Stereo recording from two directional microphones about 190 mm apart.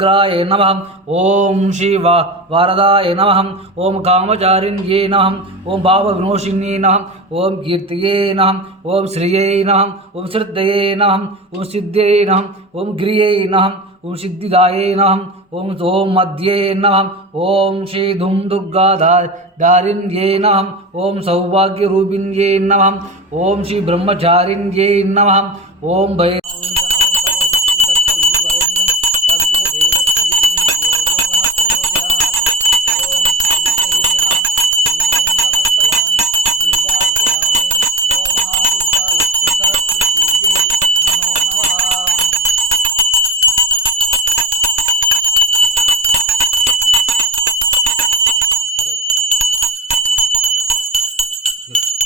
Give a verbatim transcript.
नमः ओम शिव वरदाय नमः ओम कामचारिण्ये नमः ओम भावविनोशिन्ये नमः ओम कीर्तये नमः ओम श्रिये नमः ओम श्रद्धये नमः ओम सिद्धये नमः ओम गिरिये नमः ओम सिद्धिदाये नमः ओम ओम मध्ये नमः ओम श्री धूम दुर्गा दारिण्ये नमः ओम सौभाग्यरूपिण्ये नमः ओम श्री ब्रह्मचारिण्ये नमः ओम भै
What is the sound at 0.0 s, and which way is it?
Mantra, 30° right (ahead or behind).